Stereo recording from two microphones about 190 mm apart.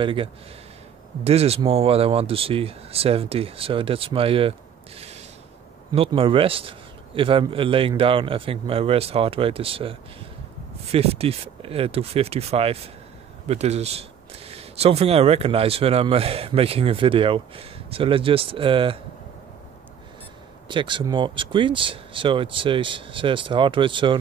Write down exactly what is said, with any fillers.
again. This is more what I want to see, seventy. So that's my uh, not my rest. If I'm uh, laying down, I think my rest heart rate is uh, fifty uh, to fifty-five. But this is something I recognize when I'm uh, making a video. So let's just uh, check some more screens. So it says says the heart rate zone.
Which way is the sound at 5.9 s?
30° right (ahead or behind).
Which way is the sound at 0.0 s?
25° right (ahead or behind).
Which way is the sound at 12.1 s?
30° right (ahead or behind).